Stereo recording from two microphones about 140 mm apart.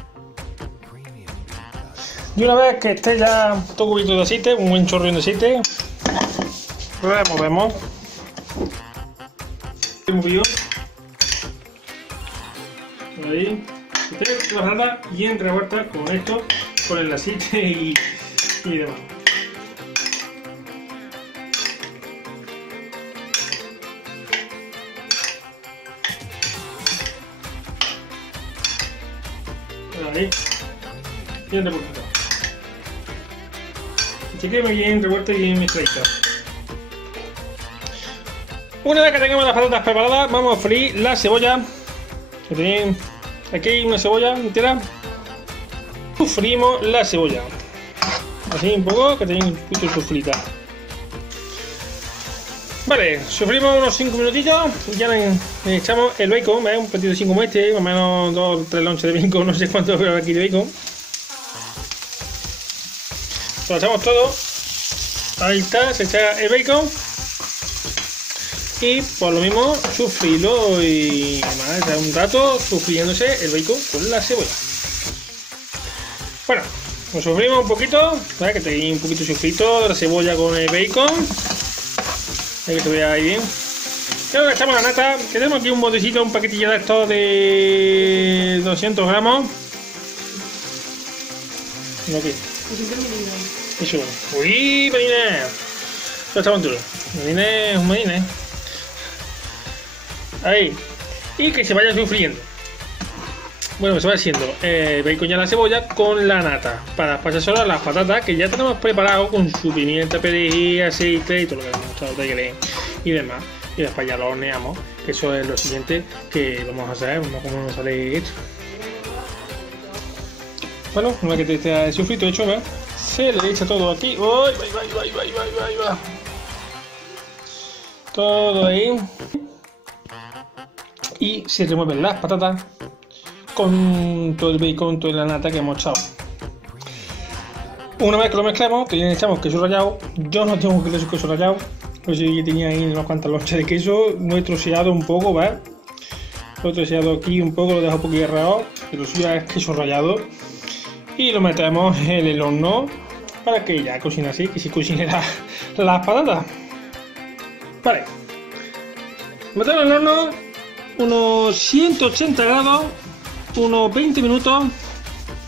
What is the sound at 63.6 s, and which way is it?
Speech, centre (ahead or behind).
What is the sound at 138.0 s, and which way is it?
Speech, 5° right (ahead or behind).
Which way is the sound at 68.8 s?
10° right (ahead or behind).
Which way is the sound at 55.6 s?
5° right (ahead or behind).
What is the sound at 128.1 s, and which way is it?
Speech, 20° right (ahead or behind).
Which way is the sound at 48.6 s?
10° right (ahead or behind).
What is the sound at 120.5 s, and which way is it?
Speech, 10° right (ahead or behind).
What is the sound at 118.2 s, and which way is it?
Music, centre (ahead or behind).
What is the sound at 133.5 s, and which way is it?
Speech, 5° right (ahead or behind).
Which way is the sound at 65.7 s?
5° right (ahead or behind).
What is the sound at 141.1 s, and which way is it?
Speech, 20° right (ahead or behind).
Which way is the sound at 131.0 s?
5° right (ahead or behind).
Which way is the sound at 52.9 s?
5° right (ahead or behind).